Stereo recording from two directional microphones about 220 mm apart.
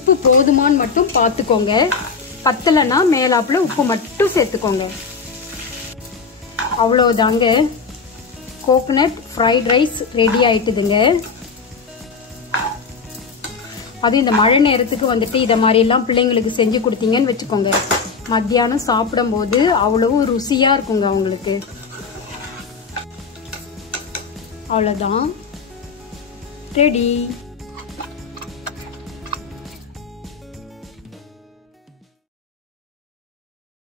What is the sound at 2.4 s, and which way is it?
Sizzle, 15° left (ahead or behind).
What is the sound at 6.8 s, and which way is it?
A woman's voice, 20° left (ahead or behind).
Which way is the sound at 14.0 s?
20° left (ahead or behind).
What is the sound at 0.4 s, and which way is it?
Speech, 35° left (ahead or behind).